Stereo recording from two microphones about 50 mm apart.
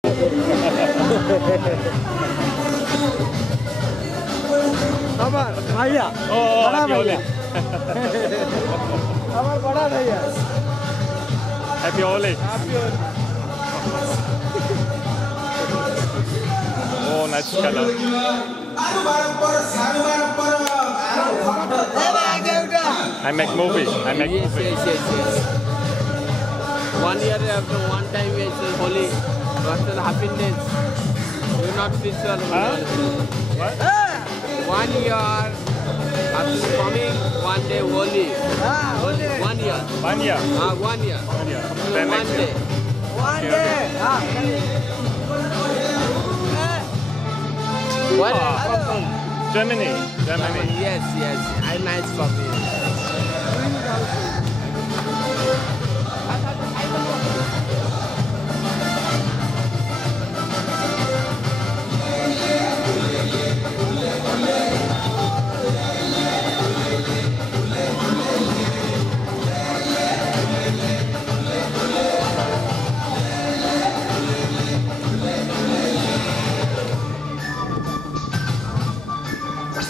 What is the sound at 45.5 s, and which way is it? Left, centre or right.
Music, centre.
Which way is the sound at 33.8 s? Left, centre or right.
Centre.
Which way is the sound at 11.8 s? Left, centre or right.
Centre.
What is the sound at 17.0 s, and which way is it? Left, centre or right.
A man's voice, centre.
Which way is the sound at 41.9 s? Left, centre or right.
Centre.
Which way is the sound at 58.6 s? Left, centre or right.
Centre.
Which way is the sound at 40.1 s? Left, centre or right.
Centre.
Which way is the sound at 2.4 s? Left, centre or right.
Centre.